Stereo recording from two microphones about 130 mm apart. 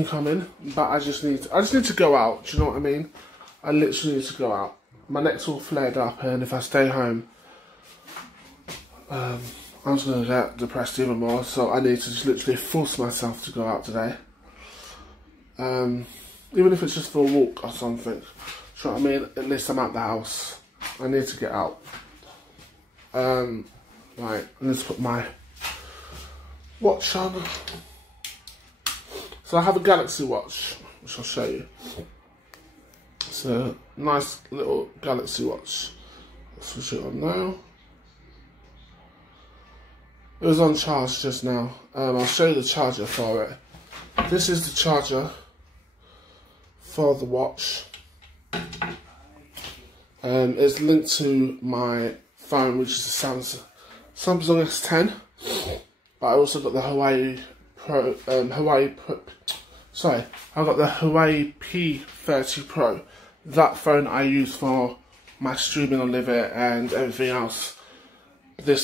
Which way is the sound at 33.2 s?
20° right (ahead or behind).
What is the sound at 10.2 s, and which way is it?
Speech, 5° right (ahead or behind).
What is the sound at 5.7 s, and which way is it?
Speech, 15° right (ahead or behind).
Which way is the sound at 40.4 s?
25° right (ahead or behind).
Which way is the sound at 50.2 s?
35° right (ahead or behind).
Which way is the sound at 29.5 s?
20° right (ahead or behind).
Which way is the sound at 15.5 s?
10° right (ahead or behind).